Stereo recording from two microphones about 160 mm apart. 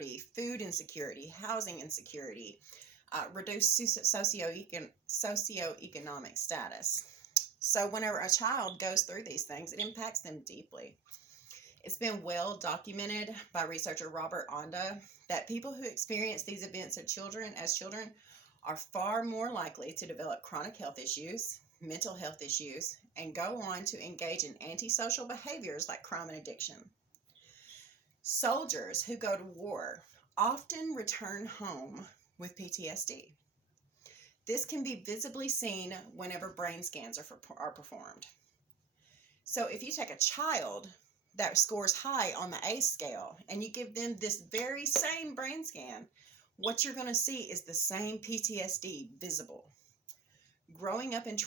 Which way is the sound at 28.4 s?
15° left (ahead or behind).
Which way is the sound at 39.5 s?
15° left (ahead or behind).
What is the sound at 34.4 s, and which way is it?
A woman's voice, 15° left (ahead or behind).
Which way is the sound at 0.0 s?
20° left (ahead or behind).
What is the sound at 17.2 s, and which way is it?
Speech, 20° left (ahead or behind).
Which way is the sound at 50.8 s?
15° left (ahead or behind).